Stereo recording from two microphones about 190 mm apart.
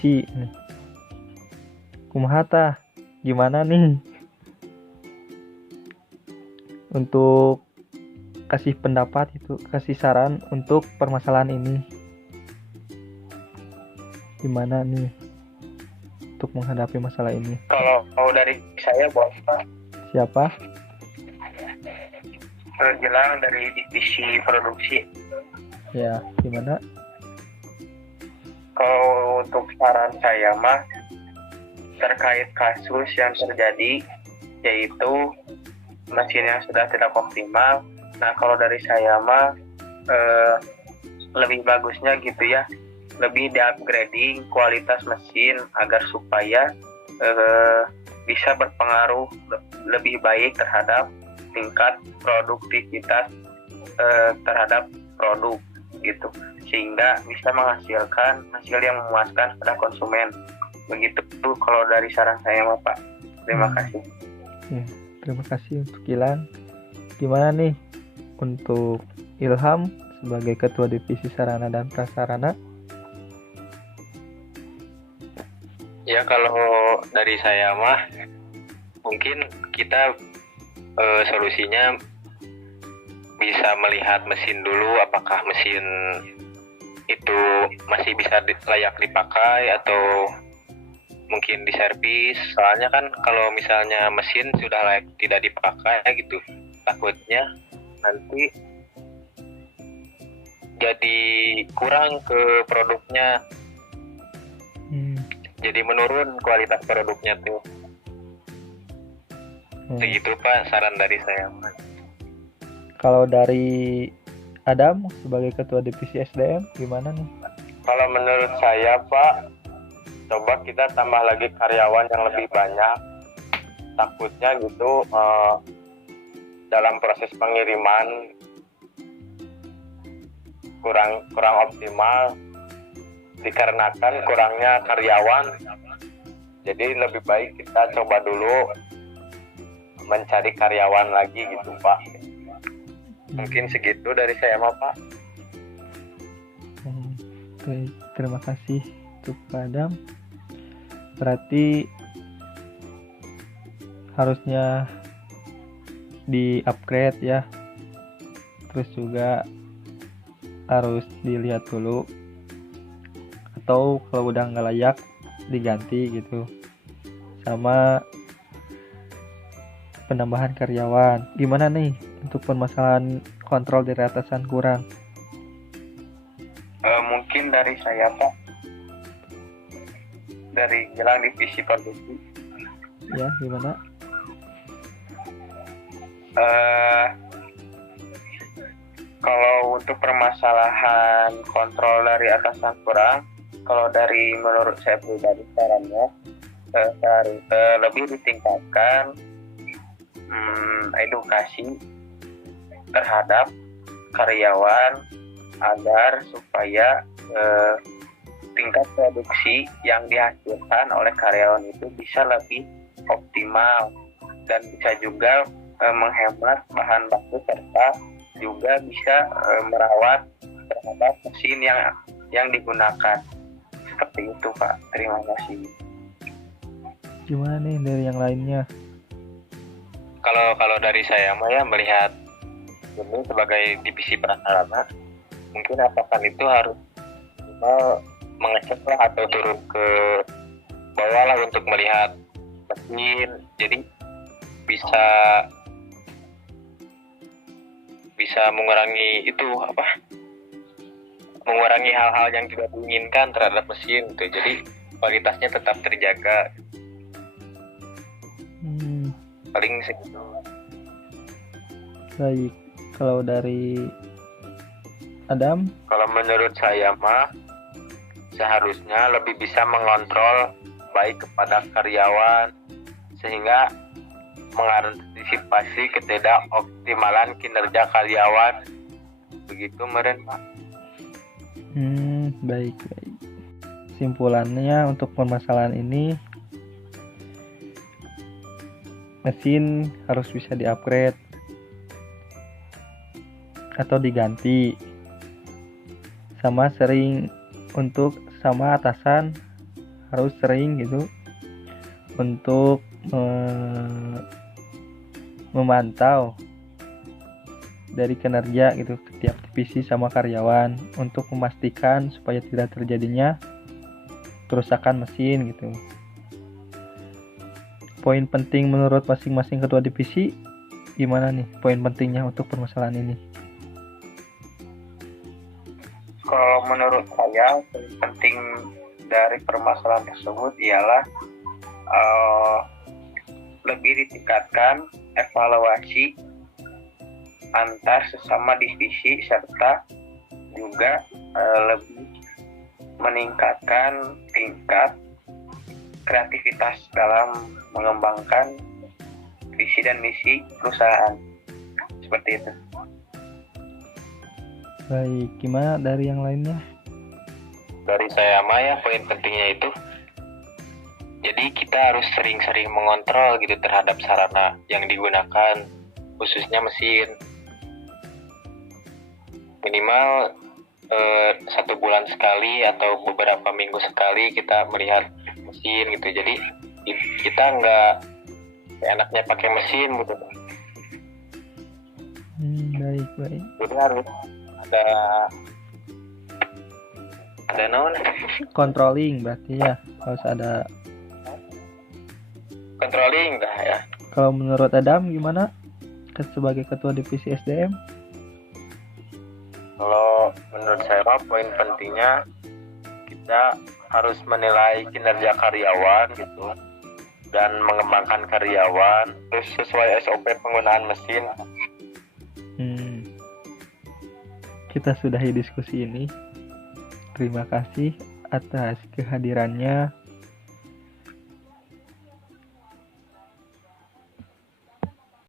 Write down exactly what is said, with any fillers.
Ci. Kumaha tah? Gimana nih? Untuk kasih pendapat itu, kasih saran untuk permasalahan ini. Gimana nih untuk menghadapi masalah ini? Kalau mau dari saya, bos. Siapa? Gilang dari divisi produksi. Ya, gimana? Kalau untuk saran saya mah terkait kasus yang terjadi, yaitu mesin yang sudah tidak optimal. Nah, kalau dari saya mah eh, lebih bagusnya gitu ya, lebih di-upgrading kualitas mesin agar supaya eh, bisa berpengaruh lebih baik terhadap tingkat produktivitas eh, terhadap produk gitu, sehingga bisa menghasilkan hasil yang memuaskan pada konsumen. Begitu tuh kalau dari saran saya mah, Pak. Terima kasih. Ya, terima kasih untuk Gilang. Gimana nih untuk Ilham sebagai Ketua Divisi Sarana dan Prasarana? Ya, kalau dari saya mah mungkin kita e, solusinya bisa melihat mesin dulu, apakah mesin itu masih bisa di, layak dipakai atau mungkin diservis. Soalnya kan kalau misalnya mesin sudah layak tidak dipakai gitu, takutnya nanti jadi kurang ke produknya, hmm. jadi menurun kualitas produknya tuh. Hmm. Begitu Pak saran dari saya. Kalau dari Adam sebagai Ketua Divisi S D M gimana nih? Kalau menurut saya Pak, coba kita tambah lagi karyawan yang lebih banyak. Takutnya gitu uh, dalam proses pengiriman kurang kurang optimal dikarenakan kurangnya karyawan. Jadi lebih baik kita coba dulu mencari karyawan lagi gitu Pak. Mungkin segitu dari saya mah Pak. Hmm, baik, terima kasih untuk Pak Adam. Berarti harusnya di upgrade ya, terus juga harus dilihat dulu, atau kalau udah nggak layak diganti gitu, sama penambahan karyawan. Gimana nih untuk permasalahan kontrol dari atasan kurang? Uh, mungkin dari saya Pak, dari Gilang Divisi Produksi. Ya, gimana? Uh, kalau untuk permasalahan kontrol dari atasan kurang, kalau dari menurut saya pribadi sarannya uh, uh, lebih ditingkatkan um, edukasi terhadap karyawan agar supaya uh, tingkat produksi yang dihasilkan oleh karyawan itu bisa lebih optimal dan bisa juga menghemat bahan baku serta juga bisa e, merawat terhadap mesin yang yang digunakan. Seperti itu Pak. Terima kasih. Gimana nih dari yang lainnya? Kalau kalau dari saya mah ya melihat ini sebagai divisi prasarana, mungkin atasan itu harus mengecek lah atau turun ke bawah lah untuk melihat mesin, jadi bisa bisa mengurangi itu apa mengurangi hal-hal yang tidak diinginkan terhadap mesin gitu, jadi kualitasnya tetap terjaga. Hmm. Paling segitu. Baik, kalau dari Adam? Kalau menurut saya mah seharusnya lebih bisa mengontrol baik kepada karyawan sehingga mengantisipasi ketidakoptimalan kinerja karyawan. Begitu meren Pak. Hmm, baik baik. Kesimpulannya untuk permasalahan ini, mesin harus bisa di-upgrade atau diganti, sama sering untuk sama atasan harus sering gitu untuk me- memantau dari kinerja gitu setiap divisi sama karyawan untuk memastikan supaya tidak terjadinya kerusakan mesin gitu. Poin penting menurut masing-masing ketua divisi gimana nih poin pentingnya untuk permasalahan ini? Kalau menurut saya poin penting dari permasalahan tersebut ialah uh, lebih ditingkatkan evaluasi antar sesama divisi serta juga uh, lebih meningkatkan tingkat kreativitas dalam mengembangkan visi dan misi perusahaan. Seperti itu. Baik, gimana dari yang lainnya? Dari saya mah ya poin pentingnya itu, jadi kita harus sering-sering mengontrol gitu terhadap sarana yang digunakan, khususnya mesin. Minimal eh, satu bulan sekali atau beberapa minggu sekali kita melihat mesin gitu. Jadi kita nggak enaknya pakai mesin gitu. Hmm, baik baik. Jadi harus ada ada non controlling berarti ya, harus ada controlling dah ya. Kalau menurut Adam gimana sebagai ketua divisi S D M? Kalau menurut saya poin pentingnya kita harus menilai kinerja karyawan gitu dan mengembangkan karyawan terus sesuai S O P penggunaan mesin. Hmm. Kita sudahi diskusi ini. Terima kasih atas kehadirannya.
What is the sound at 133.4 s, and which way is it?
Speech, 45° left (ahead or behind).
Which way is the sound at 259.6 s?
45° left (ahead or behind).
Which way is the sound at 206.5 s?
50° left (ahead or behind).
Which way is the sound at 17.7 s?
40° left (ahead or behind).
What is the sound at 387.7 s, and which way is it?
Speech, 45° left (ahead or behind).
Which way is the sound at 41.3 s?
45° left (ahead or behind).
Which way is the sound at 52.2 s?
45° left (ahead or behind).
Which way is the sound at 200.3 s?
40° left (ahead or behind).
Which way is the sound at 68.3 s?
25° left (ahead or behind).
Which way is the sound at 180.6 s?
45° left (ahead or behind).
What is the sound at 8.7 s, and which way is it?
Speech, 40° left (ahead or behind).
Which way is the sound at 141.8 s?
45° left (ahead or behind).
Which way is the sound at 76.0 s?
45° left (ahead or behind).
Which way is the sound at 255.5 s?
40° left (ahead or behind).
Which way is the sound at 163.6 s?
35° left (ahead or behind).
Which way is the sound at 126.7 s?
45° left (ahead or behind).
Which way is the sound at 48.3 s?
45° left (ahead or behind).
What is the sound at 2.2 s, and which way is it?
Speech, 45° left (ahead or behind).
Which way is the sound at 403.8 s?
45° left (ahead or behind).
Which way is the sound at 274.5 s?
40° left (ahead or behind).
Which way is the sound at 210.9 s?
40° left (ahead or behind).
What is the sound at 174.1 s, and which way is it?
Speech, 30° left (ahead or behind).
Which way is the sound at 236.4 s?
50° left (ahead or behind).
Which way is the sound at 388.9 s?
45° left (ahead or behind).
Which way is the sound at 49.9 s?
45° left (ahead or behind).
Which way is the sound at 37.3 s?
45° left (ahead or behind).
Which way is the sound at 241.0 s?
40° left (ahead or behind).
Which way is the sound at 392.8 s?
45° left (ahead or behind).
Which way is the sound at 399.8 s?
40° left (ahead or behind).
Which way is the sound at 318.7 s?
30° left (ahead or behind).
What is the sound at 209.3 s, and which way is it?
Speech, 50° left (ahead or behind).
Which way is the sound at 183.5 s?
35° left (ahead or behind).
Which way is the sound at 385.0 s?
25° left (ahead or behind).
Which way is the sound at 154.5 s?
40° left (ahead or behind).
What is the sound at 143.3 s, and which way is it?
Speech, 45° left (ahead or behind).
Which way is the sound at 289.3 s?
Centre (ahead or behind).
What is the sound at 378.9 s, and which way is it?
Speech, 50° left (ahead or behind).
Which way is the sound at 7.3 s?
10° left (ahead or behind).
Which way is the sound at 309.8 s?
30° left (ahead or behind).